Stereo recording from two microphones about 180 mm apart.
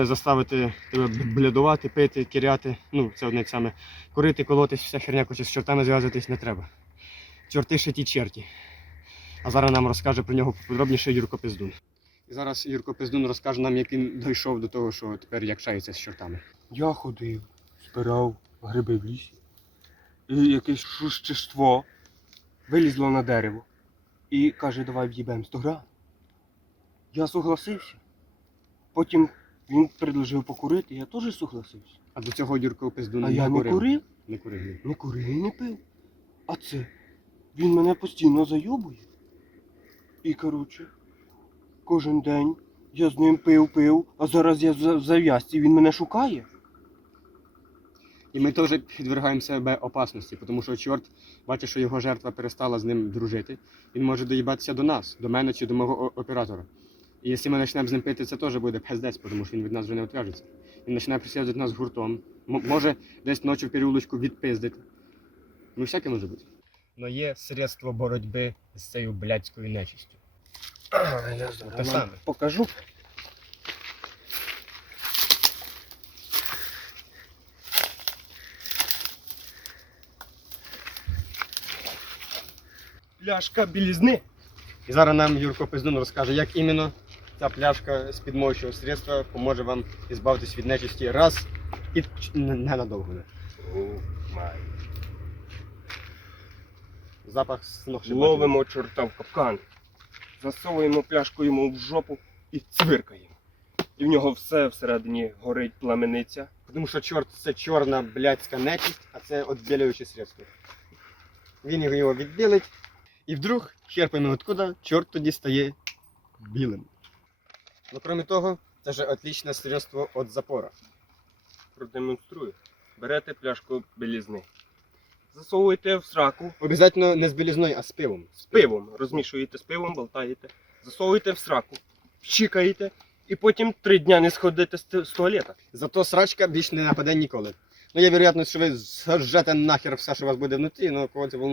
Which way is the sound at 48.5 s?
20° right (ahead or behind).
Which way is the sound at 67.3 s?
20° right (ahead or behind).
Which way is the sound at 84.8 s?
Centre (ahead or behind).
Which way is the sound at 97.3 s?
10° left (ahead or behind).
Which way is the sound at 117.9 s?
20° right (ahead or behind).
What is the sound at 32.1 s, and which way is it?
Speech, 20° right (ahead or behind).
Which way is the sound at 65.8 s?
15° right (ahead or behind).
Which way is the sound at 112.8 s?
35° left (ahead or behind).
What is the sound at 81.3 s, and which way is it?
Dog, 10° right (ahead or behind).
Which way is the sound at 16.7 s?
10° right (ahead or behind).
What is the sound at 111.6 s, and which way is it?
Speech, 15° left (ahead or behind).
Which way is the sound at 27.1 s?
Centre (ahead or behind).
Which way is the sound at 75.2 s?
Centre (ahead or behind).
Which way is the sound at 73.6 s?
Centre (ahead or behind).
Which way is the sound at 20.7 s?
Centre (ahead or behind).